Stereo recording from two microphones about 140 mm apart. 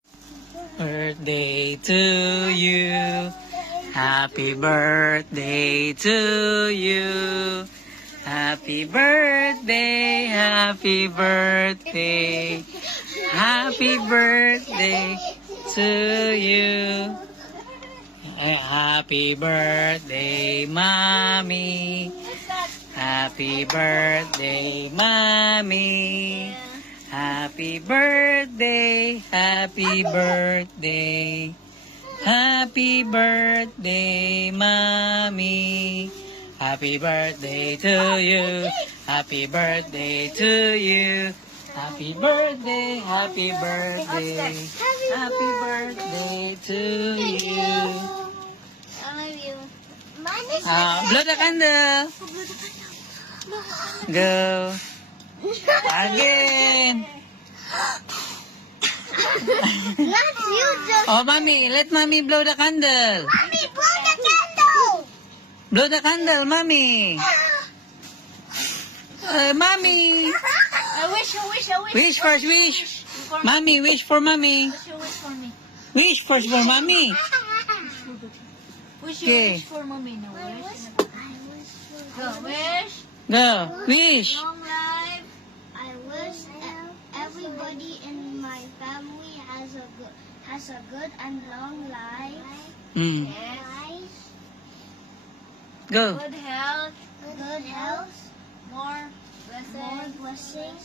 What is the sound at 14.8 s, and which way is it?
Mantra, 35° left (ahead or behind).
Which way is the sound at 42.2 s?
35° left (ahead or behind).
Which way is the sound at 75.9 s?
50° left (ahead or behind).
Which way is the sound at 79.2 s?
25° left (ahead or behind).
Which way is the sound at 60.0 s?
25° left (ahead or behind).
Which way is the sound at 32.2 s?
40° left (ahead or behind).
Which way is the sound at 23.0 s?
20° left (ahead or behind).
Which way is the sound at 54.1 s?
15° left (ahead or behind).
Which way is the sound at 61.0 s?
30° left (ahead or behind).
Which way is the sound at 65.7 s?
35° left (ahead or behind).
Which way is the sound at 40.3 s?
30° left (ahead or behind).